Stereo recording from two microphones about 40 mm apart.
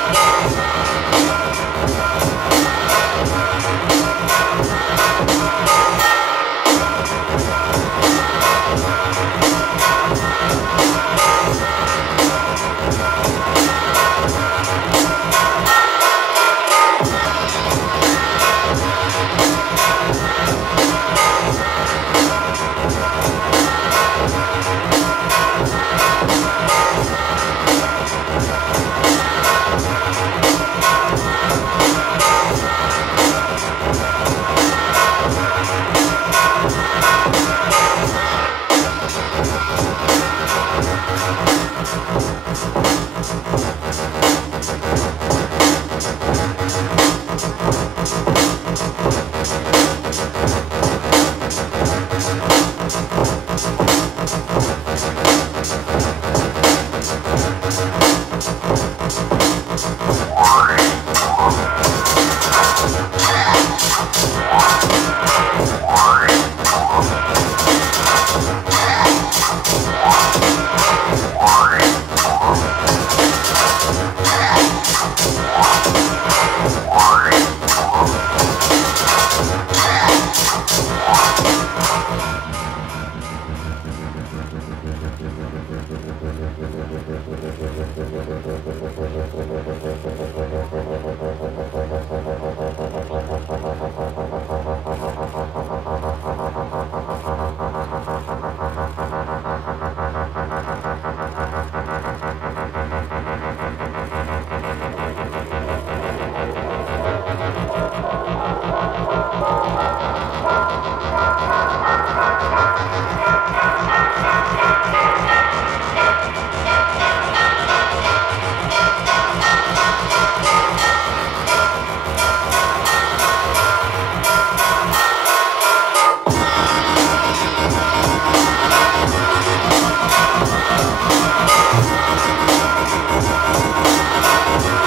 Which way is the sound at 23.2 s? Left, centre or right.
Centre.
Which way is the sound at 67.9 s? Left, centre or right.
Centre.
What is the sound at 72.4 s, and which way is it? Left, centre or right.
Music, centre.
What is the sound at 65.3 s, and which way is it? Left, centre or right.
Music, centre.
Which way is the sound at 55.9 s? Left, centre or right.
Centre.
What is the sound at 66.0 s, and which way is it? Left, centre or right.
Music, centre.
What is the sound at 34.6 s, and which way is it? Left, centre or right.
Music, centre.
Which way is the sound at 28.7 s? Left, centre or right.
Centre.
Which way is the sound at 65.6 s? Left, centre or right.
Centre.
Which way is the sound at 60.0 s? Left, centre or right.
Centre.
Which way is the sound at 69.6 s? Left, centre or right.
Centre.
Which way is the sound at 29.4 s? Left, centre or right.
Centre.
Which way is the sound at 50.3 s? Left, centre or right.
Centre.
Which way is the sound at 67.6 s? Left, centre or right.
Centre.